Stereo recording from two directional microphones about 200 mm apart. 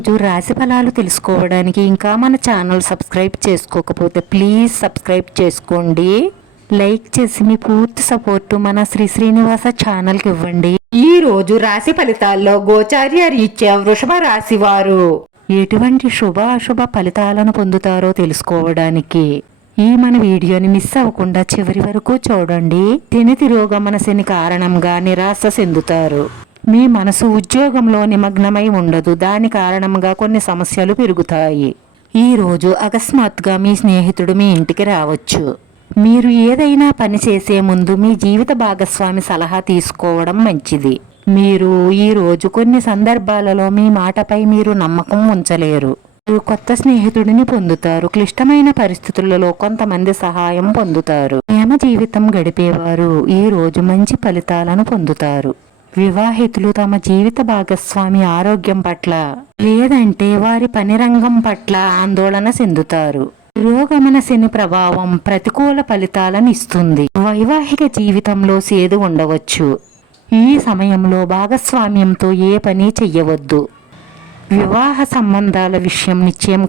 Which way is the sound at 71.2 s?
40° right (ahead or behind).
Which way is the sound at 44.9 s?
30° right (ahead or behind).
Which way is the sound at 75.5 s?
50° right (ahead or behind).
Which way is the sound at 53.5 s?
35° right (ahead or behind).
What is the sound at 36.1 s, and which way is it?
A woman's voice, 50° right (ahead or behind).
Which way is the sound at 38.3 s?
45° right (ahead or behind).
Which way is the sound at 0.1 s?
50° right (ahead or behind).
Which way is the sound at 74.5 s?
40° right (ahead or behind).